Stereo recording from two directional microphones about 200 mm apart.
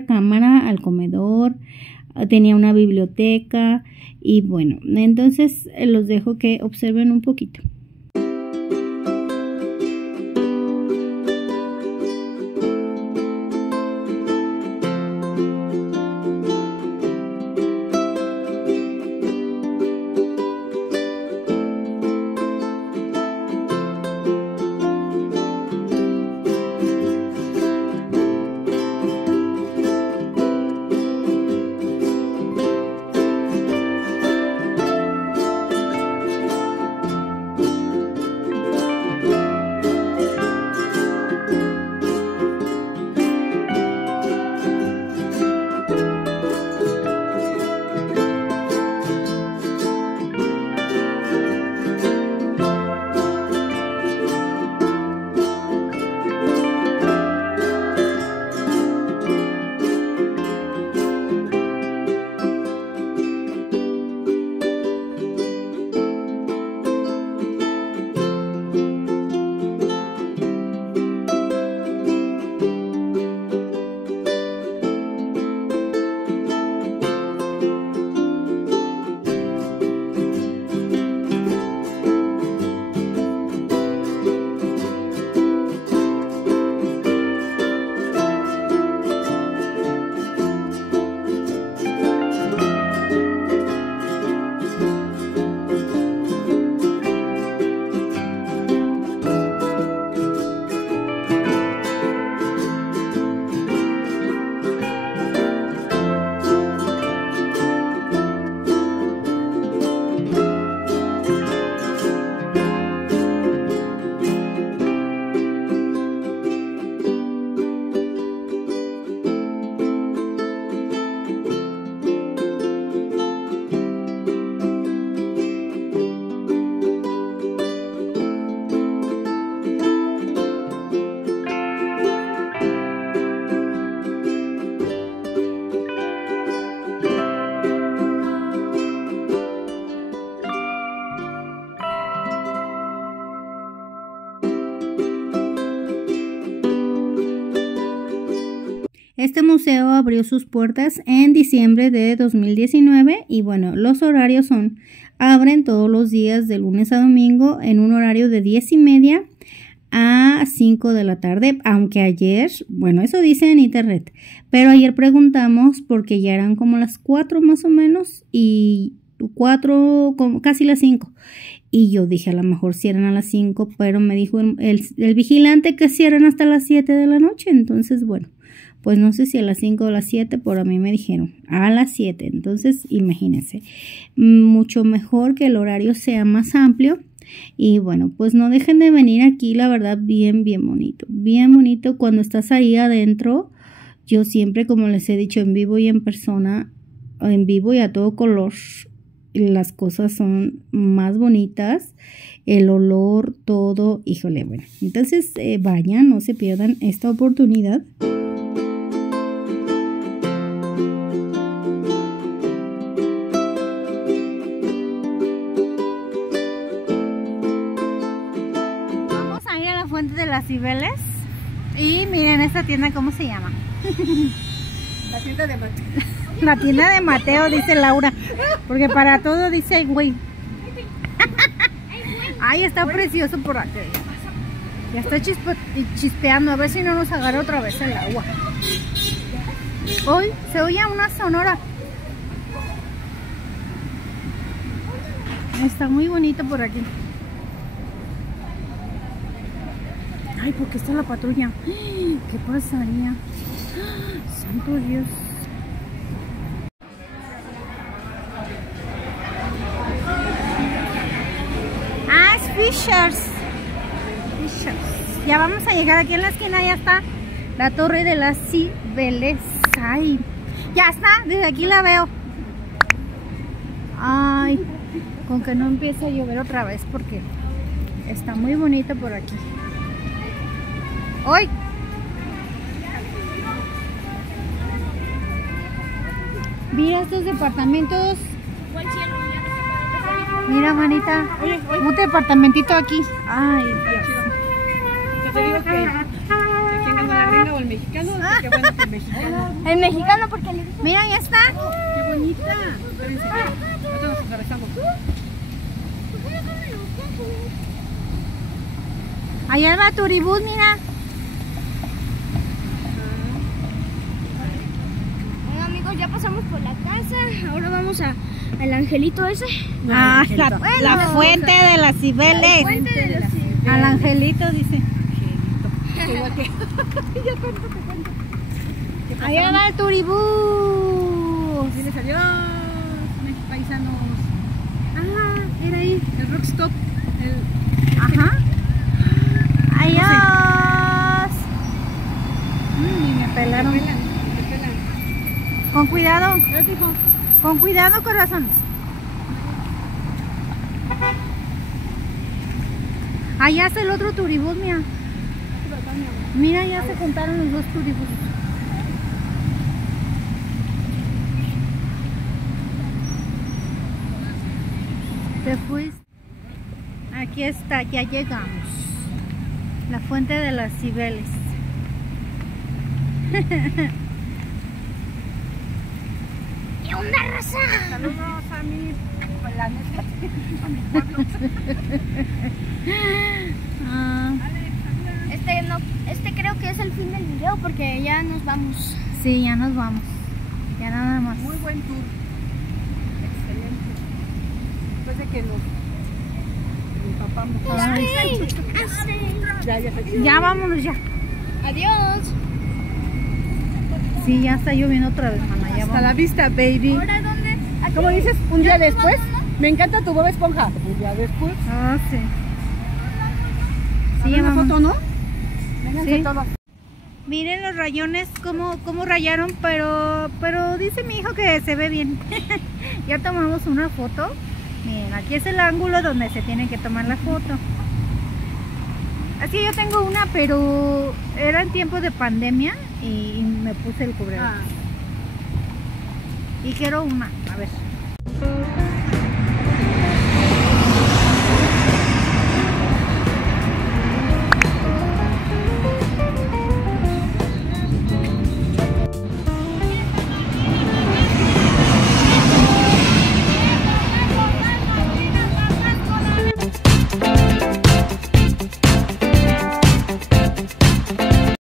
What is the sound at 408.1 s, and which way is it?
Speech, 30° right (ahead or behind).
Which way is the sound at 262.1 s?
15° right (ahead or behind).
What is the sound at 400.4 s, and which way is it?
Speech, 10° left (ahead or behind).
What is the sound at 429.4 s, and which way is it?
Speech, 10° left (ahead or behind).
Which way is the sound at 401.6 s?
45° left (ahead or behind).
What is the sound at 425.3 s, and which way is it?
Speech, 10° left (ahead or behind).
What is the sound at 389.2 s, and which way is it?
A woman's voice, 20° left (ahead or behind).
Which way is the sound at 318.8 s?
35° right (ahead or behind).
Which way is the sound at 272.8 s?
Centre (ahead or behind).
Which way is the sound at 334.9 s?
60° right (ahead or behind).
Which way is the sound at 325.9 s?
50° right (ahead or behind).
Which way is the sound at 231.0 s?
10° left (ahead or behind).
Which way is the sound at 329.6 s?
20° right (ahead or behind).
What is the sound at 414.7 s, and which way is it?
Speech, 60° right (ahead or behind).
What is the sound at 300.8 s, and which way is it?
Speech, 15° right (ahead or behind).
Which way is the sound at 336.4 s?
60° right (ahead or behind).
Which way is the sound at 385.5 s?
10° right (ahead or behind).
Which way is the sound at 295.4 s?
50° right (ahead or behind).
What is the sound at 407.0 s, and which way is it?
Vehicle, 65° left (ahead or behind).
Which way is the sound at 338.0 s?
10° right (ahead or behind).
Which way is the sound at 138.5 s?
Centre (ahead or behind).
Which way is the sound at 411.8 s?
10° left (ahead or behind).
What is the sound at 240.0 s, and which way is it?
Speech, 15° left (ahead or behind).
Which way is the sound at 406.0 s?
55° right (ahead or behind).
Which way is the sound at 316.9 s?
40° right (ahead or behind).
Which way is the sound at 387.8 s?
45° left (ahead or behind).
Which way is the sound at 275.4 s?
20° right (ahead or behind).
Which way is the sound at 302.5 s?
60° right (ahead or behind).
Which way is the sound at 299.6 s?
5° left (ahead or behind).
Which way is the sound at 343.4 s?
15° right (ahead or behind).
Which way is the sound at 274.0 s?
15° right (ahead or behind).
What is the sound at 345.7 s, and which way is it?
Speech, 15° right (ahead or behind).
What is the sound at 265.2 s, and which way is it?
A woman's voice, 15° right (ahead or behind).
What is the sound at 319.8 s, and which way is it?
Speech, 20° right (ahead or behind).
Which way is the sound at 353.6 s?
10° right (ahead or behind).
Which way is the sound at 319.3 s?
Centre (ahead or behind).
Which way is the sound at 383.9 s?
20° left (ahead or behind).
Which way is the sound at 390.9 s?
10° left (ahead or behind).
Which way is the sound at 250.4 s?
15° left (ahead or behind).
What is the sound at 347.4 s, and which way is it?
Speech, 15° right (ahead or behind).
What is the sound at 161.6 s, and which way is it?
Speech, 15° right (ahead or behind).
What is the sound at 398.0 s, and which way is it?
Speech, 40° left (ahead or behind).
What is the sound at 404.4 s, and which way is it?
Speech, 10° left (ahead or behind).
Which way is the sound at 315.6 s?
35° right (ahead or behind).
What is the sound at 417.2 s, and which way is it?
Speech, 5° left (ahead or behind).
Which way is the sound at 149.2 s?
15° right (ahead or behind).